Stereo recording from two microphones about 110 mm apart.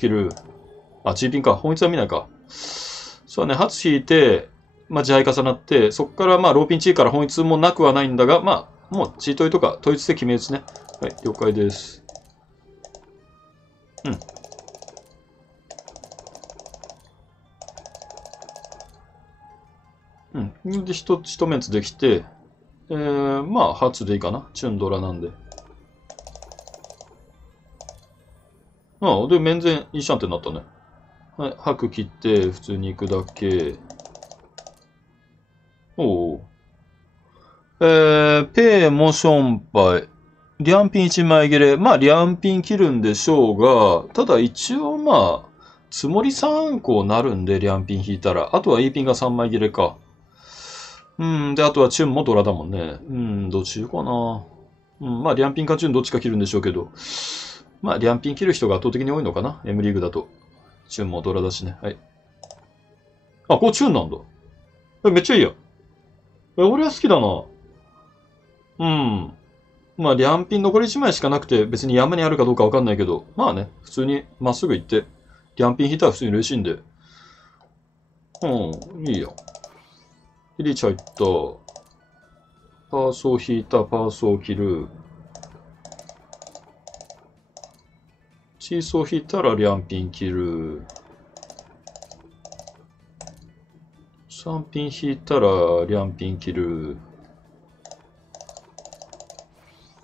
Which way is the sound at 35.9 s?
Centre (ahead or behind).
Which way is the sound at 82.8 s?
Centre (ahead or behind).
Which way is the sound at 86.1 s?
25° left (ahead or behind).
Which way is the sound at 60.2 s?
Centre (ahead or behind).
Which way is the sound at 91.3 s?
25° left (ahead or behind).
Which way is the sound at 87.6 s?
25° left (ahead or behind).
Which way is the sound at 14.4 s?
25° left (ahead or behind).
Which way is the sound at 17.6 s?
25° left (ahead or behind).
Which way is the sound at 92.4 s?
25° left (ahead or behind).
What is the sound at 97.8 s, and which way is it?
Typing, 25° left (ahead or behind).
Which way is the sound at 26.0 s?
25° left (ahead or behind).